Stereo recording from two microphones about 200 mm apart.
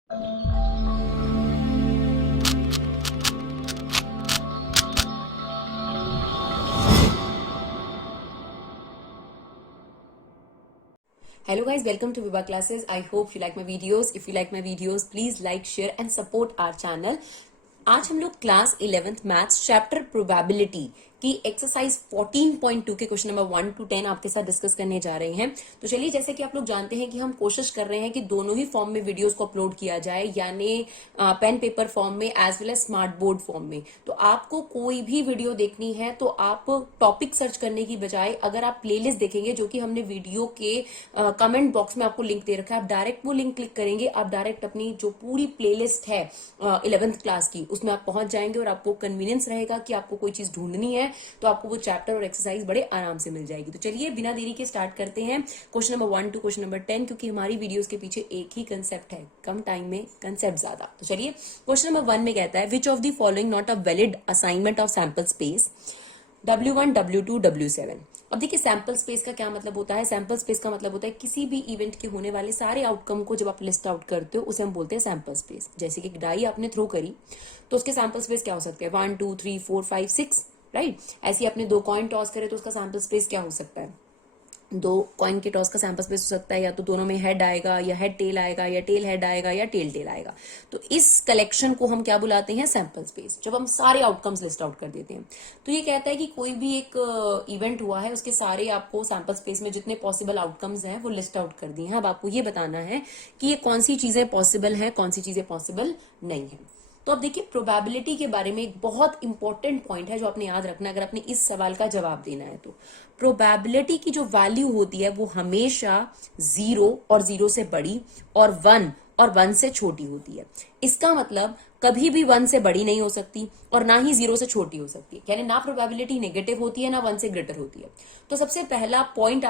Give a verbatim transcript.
Hello guys, welcome to Vibha Classes. I hope you like my videos. If you like my videos, please like, share and support our channel. आज हम लोग class eleventh maths chapter probability की exercise fourteen point two के question number one two ten आपके साथ discuss करने जा रहे हैं। तो चलिए, जैसे कि आप लोग जानते हैं कि हम कोशिश कर रहे हैं कि दोनों ही फॉर्म में वीडियोस को अपलोड किया जाए, यानी पेन पेपर फॉर्म में as well as smart board form में। तो आपको कोई भी वीडियो देखनी है तो आप टॉपिक सर्च करने की बजाय अगर आप प्लेलिस्ट देखेंगे, जो कि हमने वीडियो के कमेंट बॉक्स में आपको लिंक दे रखा है, आप डायरेक्ट वो लिंक क्लिक करेंगे, आप डायरेक्ट अपनी जो पूरी प्लेलिस्ट है इलेवेंथ क्लास की उसमें आप पहुंच जाएंगे और आपको कन्वीनियंस रहेगा कि आपको कोई चीज ढूंढनी है तो आपको वो चैप्टर और एक्सरसाइज बड़े आराम से मिल जाएगी। तो चलिए बिना देरी के स्टार्ट करते हैं question number one two question number ten, क्योंकि हमारी वीडियोस के पीछे एक ही कंसेप्ट है, कम टाइम में कंसेप्ट ज्यादा। तो चलिए, क्वेश्चन नंबर वन में कहता है which of the following not a valid assignment of sample space W one, W two, W seven. अब देखिए, सैंपल स्पेस का क्या मतलब होता है। सैंपल स्पेस का मतलब होता है किसी भी इवेंट के होने वाले सारे आउटकम को जब आप लिस्ट आउट करते हो उसे हम बोलते हैं सैंपल स्पेस। जैसे कि डाई आपने थ्रो करी तो उसके सैंपल स्पेस क्या हो सकते हैं, one two three four five six, right. ऐसे आपने दो कॉइन टॉस करे तो उसका सैंपल स्पेस क्या हो सकता है, दो कॉइन के टॉस का सैंपल स्पेस हो सकता है या तो दोनों में हेड आएगा या हेड टेल आएगा या टेल हेड आएगा या टेल टेल आएगा। तो इस कलेक्शन को हम क्या बुलाते हैं, सैंपल स्पेस, जब हम सारे आउटकम्स लिस्ट आउट कर देते हैं। तो ये कहता है कि कोई भी एक इवेंट हुआ है उसके सारे आपको सैंपल स्पेस में जितने पॉसिबल आउटकम्स हैं वो लिस्ट आउट कर दिए हैं। अब आपको ये बताना है कि ये कौन सी चीजें पॉसिबल है, कौन सी चीजें पॉसिबल नहीं है। तो अब देखिए, प्रोबेबिलिटी के बारे में एक बहुत इंपॉर्टेंट पॉइंट है जो आपने याद रखना अगर आपने इस सवाल का जवाब देना है। तो प्रोबेबिलिटी की जो वैल्यू होती है वो हमेशा जीरो और जीरो से बड़ी और वन और वन से छोटी होती है। इसका मतलब कभी भी वन से बड़ी नहीं हो सकती और ना ही जीरो से छोटी हो सकती है, यानी ना प्रोबेबिलिटी नेगेटिव होती है ना वन से ग्रेटर होती है। तो सबसे पहला पॉइंट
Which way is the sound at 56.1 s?
60° right (ahead or behind).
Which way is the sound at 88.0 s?
40° right (ahead or behind).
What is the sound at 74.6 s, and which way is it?
A woman's voice, 35° right (ahead or behind).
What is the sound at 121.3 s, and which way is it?
Speech, 50° right (ahead or behind).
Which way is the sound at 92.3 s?
35° right (ahead or behind).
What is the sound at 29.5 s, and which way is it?
A woman's voice, 50° right (ahead or behind).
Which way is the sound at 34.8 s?
25° right (ahead or behind).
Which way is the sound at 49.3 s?
45° right (ahead or behind).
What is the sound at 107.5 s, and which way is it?
Speech, 35° right (ahead or behind).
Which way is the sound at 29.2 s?
25° right (ahead or behind).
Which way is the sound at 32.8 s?
35° right (ahead or behind).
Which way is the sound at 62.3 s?
50° right (ahead or behind).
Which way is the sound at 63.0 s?
35° right (ahead or behind).